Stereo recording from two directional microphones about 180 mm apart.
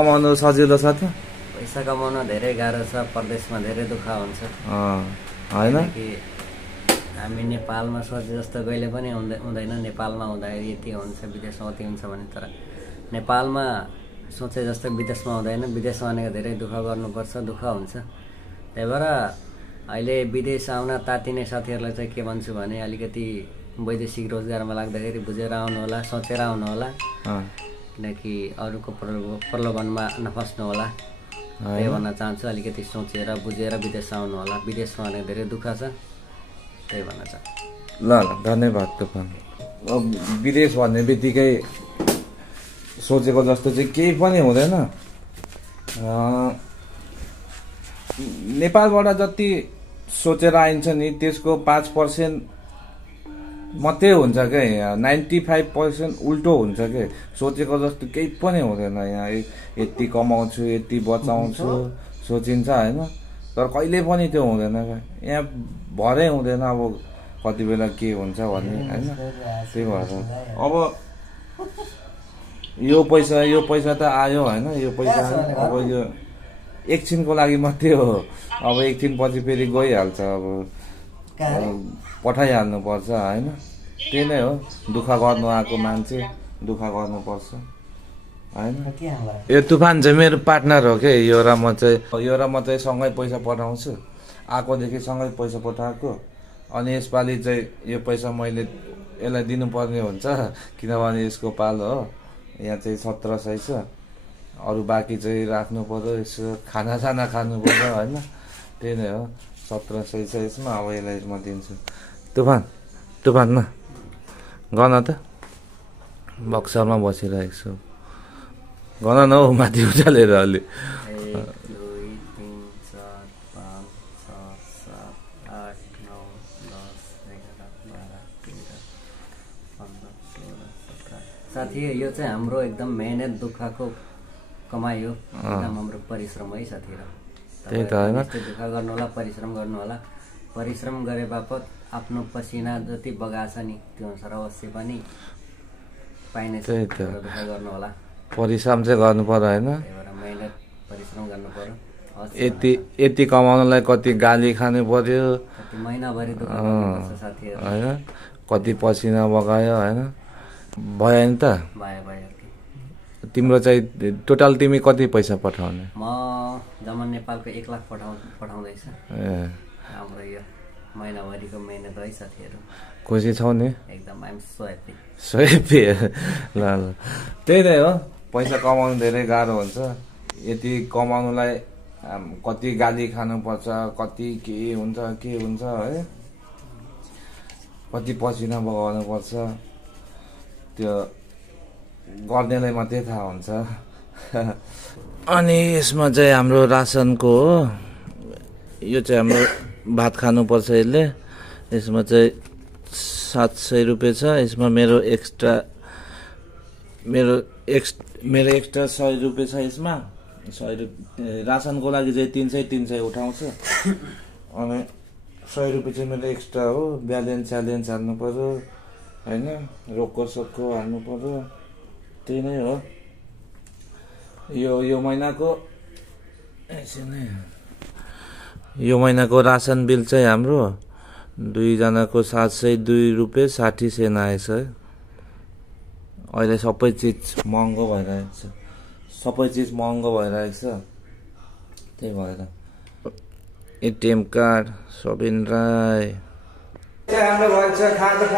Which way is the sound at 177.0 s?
50° left (ahead or behind).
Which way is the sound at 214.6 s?
15° left (ahead or behind).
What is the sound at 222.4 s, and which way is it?
Speech, 50° left (ahead or behind).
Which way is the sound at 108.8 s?
5° left (ahead or behind).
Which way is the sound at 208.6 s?
20° left (ahead or behind).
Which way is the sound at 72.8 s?
10° left (ahead or behind).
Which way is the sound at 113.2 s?
10° right (ahead or behind).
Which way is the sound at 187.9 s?
10° left (ahead or behind).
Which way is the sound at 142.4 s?
10° left (ahead or behind).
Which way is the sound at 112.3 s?
15° right (ahead or behind).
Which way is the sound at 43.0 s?
20° left (ahead or behind).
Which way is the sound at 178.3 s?
Centre (ahead or behind).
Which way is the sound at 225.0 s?
50° left (ahead or behind).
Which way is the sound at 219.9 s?
30° left (ahead or behind).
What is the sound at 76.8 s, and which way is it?
A man's voice, 10° left (ahead or behind).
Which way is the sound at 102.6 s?
15° left (ahead or behind).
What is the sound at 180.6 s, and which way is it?
Speech, 10° left (ahead or behind).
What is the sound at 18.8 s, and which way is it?
Speech, 10° left (ahead or behind).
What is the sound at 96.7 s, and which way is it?
A man's voice, 5° left (ahead or behind).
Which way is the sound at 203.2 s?
5° right (ahead or behind).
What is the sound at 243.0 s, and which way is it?
Speech, 10° left (ahead or behind).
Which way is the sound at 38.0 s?
15° left (ahead or behind).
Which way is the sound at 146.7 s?
5° right (ahead or behind).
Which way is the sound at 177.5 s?
30° left (ahead or behind).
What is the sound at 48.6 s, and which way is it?
Speech, 10° left (ahead or behind).